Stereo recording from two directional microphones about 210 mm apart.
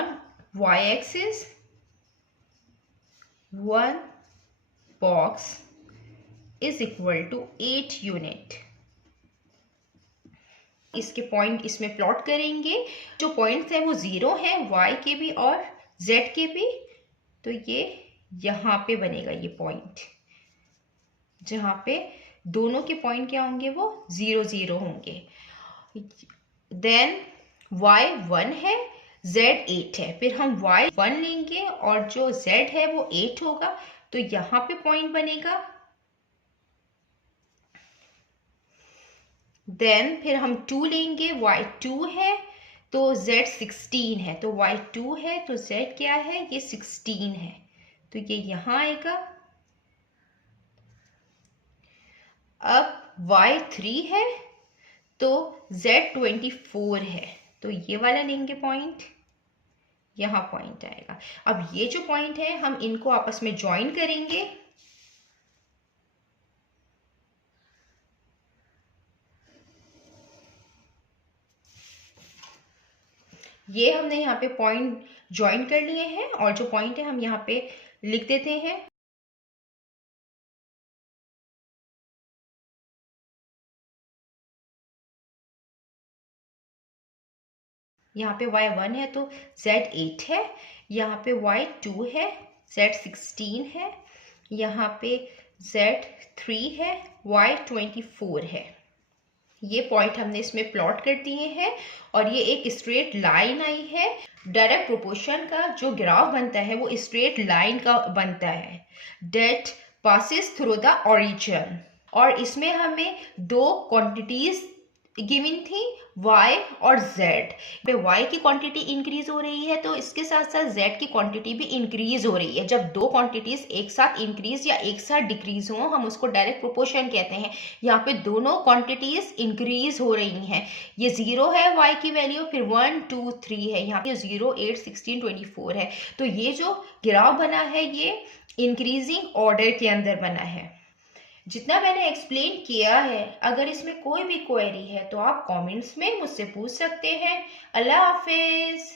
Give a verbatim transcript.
y-axis, one box is equal to eight unit. इसके point इसमें plot करेंगे. जो पॉइंट्स हैं वो ज़ीरो हैं y के भी और z के भी. तो ये यहाँ पे बनेगा ये पॉइंट जहाँ पे दोनों के पॉइंट क्या होंगे, वो ज़ीरो ज़ीरो होंगे. देन y वन है, z एट है. फिर हम y वन लेंगे और जो z है वो एट होगा. तो यहाँ पे पॉइंट बनेगा. देन फिर हम टू लेंगे, y टू है तो z सिक्सटीन है. तो y टू है तो z क्या है, ये सिक्सटीन है. तो ये यहाँ आएगा. अब y थ्री है तो z ट्वेंटी फोर है. तो ये वाला लेंगे पॉइंट, यहाँ पॉइंट आएगा. अब ये जो पॉइंट है हम इनको आपस में ज्वाइन करेंगे. ये हमने यहाँ पे पॉइंट ज्वाइन कर लिए हैं और जो पॉइंट है हम यहाँ पे लिख देते हैं. यहाँ पे y वन है तो z एट है. यहाँ पे y टू है, z सिक्सटीन है. यहाँ पे z थ्री है, y ट्वेंटी फोर है. ये पॉइंट हमने इसमें प्लॉट कर दिए हैं और ये एक स्ट्रेट लाइन आई है. डायरेक्ट प्रोपोर्शन का जो ग्राफ बनता है वो स्ट्रेट लाइन का बनता है, date passes through the origin. और इसमें हमें दो क्वांटिटीज गिवन थी, y और z. पे y की क्वांटिटी इंक्रीज हो रही है तो इसके साथ साथ z की क्वांटिटी भी इंक्रीज हो रही है. जब दो क्वांटिटीज एक साथ इंक्रीज या एक साथ डिक्रीज हो हम उसको डायरेक्ट प्रोपोर्शन कहते हैं. यहाँ पे दोनों क्वांटिटीज इंक्रीज हो रही हैं. ये जीरो है y की वैल्यू, फिर वन टू थ्री है. यहाँ पे zero eight sixteen twenty four है. तो ये जो ग्राफ बना है ये इंक्रीजिंग ऑर्डर के अंदर बना है. जितना मैंने एक्सप्लेन किया है, अगर इसमें कोई भी क्वेरी है तो आप कमेंट्स में मुझसे पूछ सकते हैं. अल्लाह हाफिज.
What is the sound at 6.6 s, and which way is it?
Speech, 45° left (ahead or behind).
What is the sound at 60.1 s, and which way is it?
Speech, 40° left (ahead or behind).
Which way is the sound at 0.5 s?
45° left (ahead or behind).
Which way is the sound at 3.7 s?
45° left (ahead or behind).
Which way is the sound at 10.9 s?
35° left (ahead or behind).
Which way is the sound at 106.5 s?
35° left (ahead or behind).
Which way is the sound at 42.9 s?
35° left (ahead or behind).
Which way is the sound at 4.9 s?
45° left (ahead or behind).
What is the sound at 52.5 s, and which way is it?
Speech, 35° left (ahead or behind).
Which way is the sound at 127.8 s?
35° left (ahead or behind).